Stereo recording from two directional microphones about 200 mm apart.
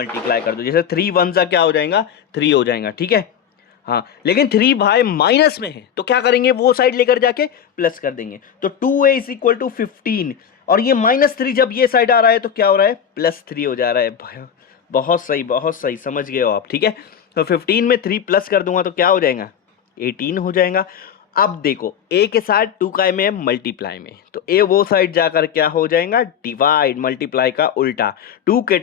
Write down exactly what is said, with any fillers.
Multiply कर दो, जैसे थ्री वन सा क्या हो जाएगा, थ्री हो जाएगा, ठीक है। हाँ, लेकिन थ्री भाई माइनस में है तो क्या करेंगे, वो साइड लेकर जाके प्लस कर देंगे। तो to A is equal to fifteen और ये माइनस थ्री जब ये साइड आ रहा है तो क्या हो रहा है, प्लस थ्री हो जा रहा है भाई। बहुत सही, बहुत सही, समझ गए हो आप, ठीक है। तो फिफ्टीन में थ्री प्लस कर दूंगा तो क्या हो जाएगा, एटीन हो जाएगा। अब देखो ए के साथ टू का में मल्टीप्लाई में, तो ए वो साइड जाकर क्या हो जाएगा, डिवाइड, मल्टीप्लाई का उल्टा, टू के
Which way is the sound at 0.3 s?
50° left (ahead or behind).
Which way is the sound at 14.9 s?
45° left (ahead or behind).